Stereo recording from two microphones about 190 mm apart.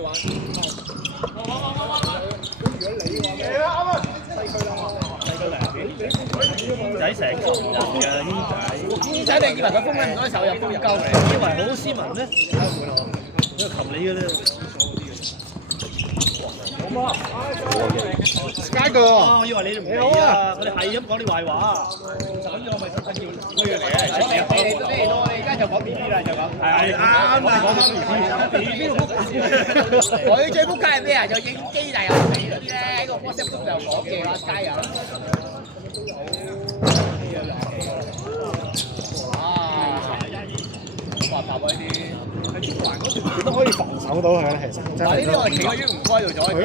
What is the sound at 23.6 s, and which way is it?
Speech, 60° right (ahead or behind).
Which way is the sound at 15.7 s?
5° left (ahead or behind).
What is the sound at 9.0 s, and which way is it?
Speech, 60° right (ahead or behind).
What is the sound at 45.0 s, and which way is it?
Speech, 60° right (ahead or behind).